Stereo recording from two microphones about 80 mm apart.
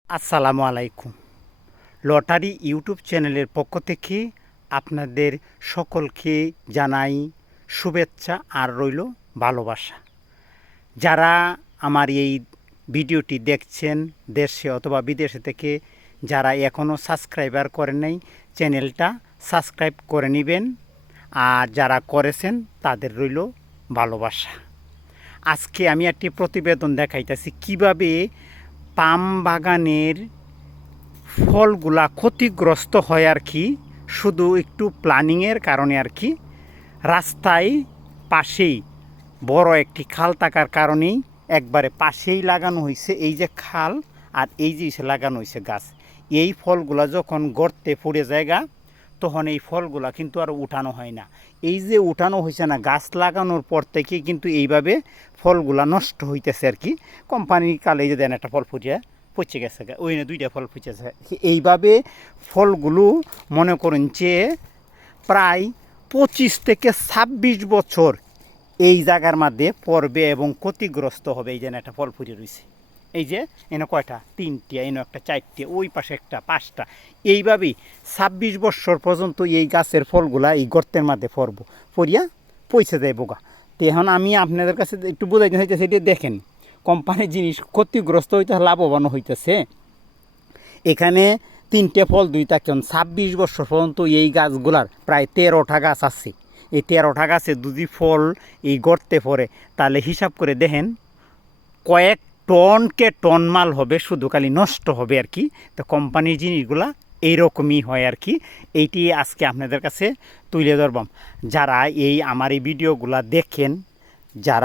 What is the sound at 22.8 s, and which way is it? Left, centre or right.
Speech, right.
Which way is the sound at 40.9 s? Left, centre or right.
Right.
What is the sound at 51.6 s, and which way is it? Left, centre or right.
Speech, right.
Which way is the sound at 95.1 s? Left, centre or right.
Right.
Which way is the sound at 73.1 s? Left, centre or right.
Centre.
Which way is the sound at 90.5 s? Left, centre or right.
Right.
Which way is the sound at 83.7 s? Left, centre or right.
Right.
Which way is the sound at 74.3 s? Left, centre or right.
Right.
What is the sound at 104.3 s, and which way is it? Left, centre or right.
Speech, right.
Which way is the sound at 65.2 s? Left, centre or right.
Right.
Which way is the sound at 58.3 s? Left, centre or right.
Centre.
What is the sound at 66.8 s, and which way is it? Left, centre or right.
Speech, right.